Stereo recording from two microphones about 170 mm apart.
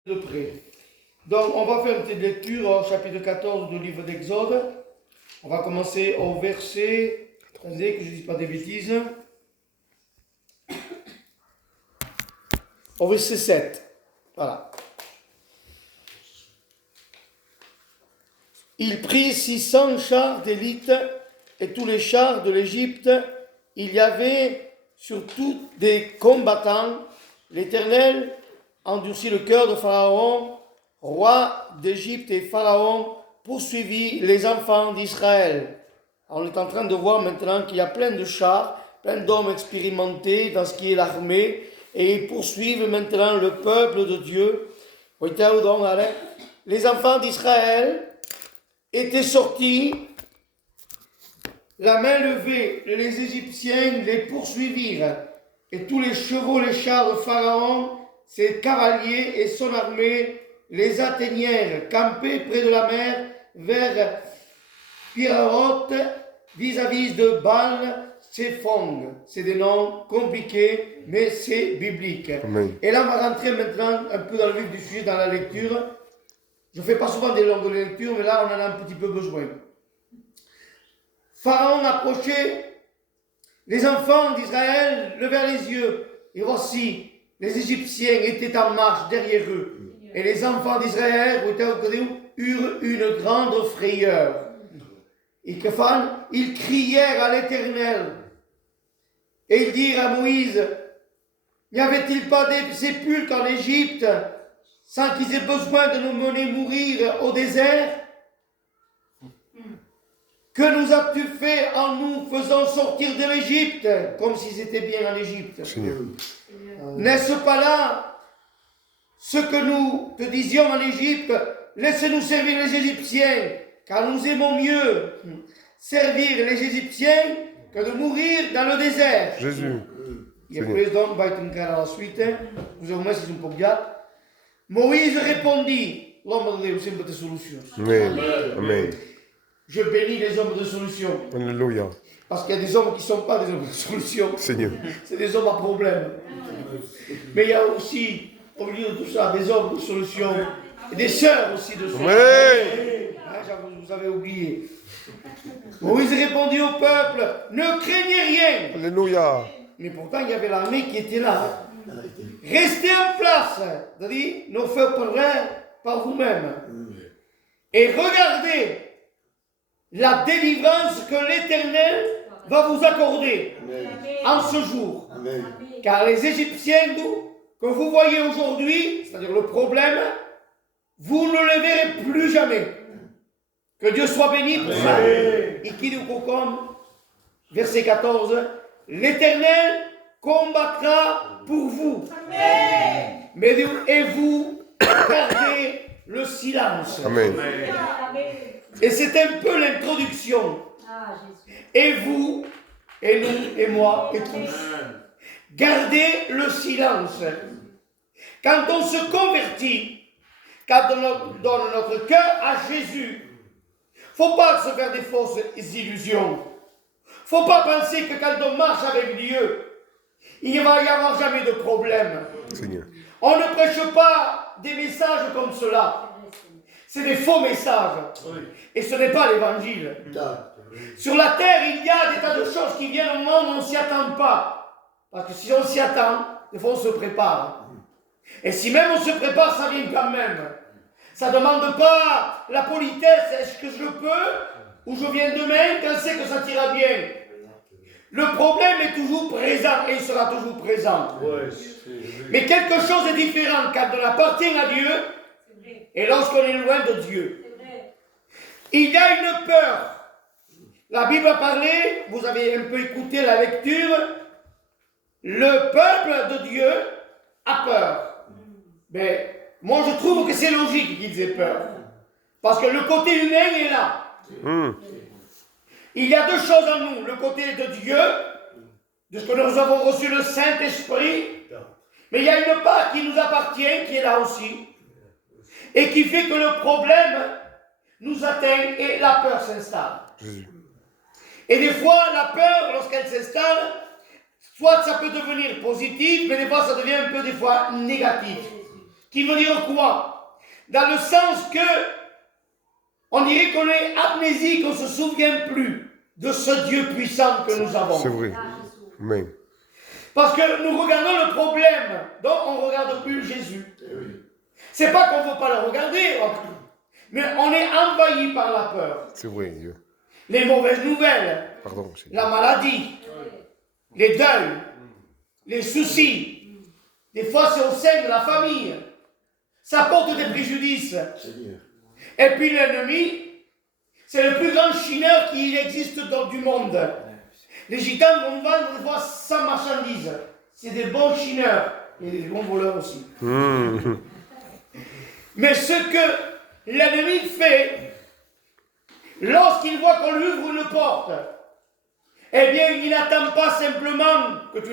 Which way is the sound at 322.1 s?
20° left (ahead or behind).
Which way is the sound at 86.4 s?
25° left (ahead or behind).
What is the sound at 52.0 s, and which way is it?
A man's voice, 50° left (ahead or behind).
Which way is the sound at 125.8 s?
20° left (ahead or behind).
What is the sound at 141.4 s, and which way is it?
Speech, 65° left (ahead or behind).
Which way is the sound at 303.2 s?
15° left (ahead or behind).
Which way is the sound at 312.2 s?
15° left (ahead or behind).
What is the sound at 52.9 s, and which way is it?
A man's voice, 30° left (ahead or behind).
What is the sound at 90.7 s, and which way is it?
A man's voice, 25° left (ahead or behind).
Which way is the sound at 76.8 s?
20° left (ahead or behind).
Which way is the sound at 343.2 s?
80° left.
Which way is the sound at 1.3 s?
25° left (ahead or behind).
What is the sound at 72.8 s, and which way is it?
A man's voice, 25° left (ahead or behind).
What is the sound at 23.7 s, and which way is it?
Speech, 25° left (ahead or behind).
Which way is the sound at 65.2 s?
25° left (ahead or behind).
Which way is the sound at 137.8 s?
55° left (ahead or behind).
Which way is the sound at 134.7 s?
20° left (ahead or behind).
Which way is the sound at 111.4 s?
20° left (ahead or behind).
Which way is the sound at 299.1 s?
15° left (ahead or behind).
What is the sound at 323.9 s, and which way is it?
A woman's voice, 20° left (ahead or behind).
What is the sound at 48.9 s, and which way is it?
A man's voice, 25° left (ahead or behind).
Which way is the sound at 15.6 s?
20° left (ahead or behind).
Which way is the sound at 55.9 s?
60° left (ahead or behind).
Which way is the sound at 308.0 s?
85° left.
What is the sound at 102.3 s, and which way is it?
A man's voice, 20° left (ahead or behind).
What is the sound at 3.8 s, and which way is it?
Speech, 25° left (ahead or behind).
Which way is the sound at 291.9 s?
20° left (ahead or behind).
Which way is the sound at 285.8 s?
15° left (ahead or behind).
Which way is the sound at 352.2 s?
15° left (ahead or behind).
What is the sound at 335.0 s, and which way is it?
A man's voice, 20° left (ahead or behind).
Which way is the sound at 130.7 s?
20° left (ahead or behind).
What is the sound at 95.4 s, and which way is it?
A man's voice, 20° left (ahead or behind).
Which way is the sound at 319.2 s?
65° left (ahead or behind).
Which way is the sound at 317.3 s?
15° left (ahead or behind).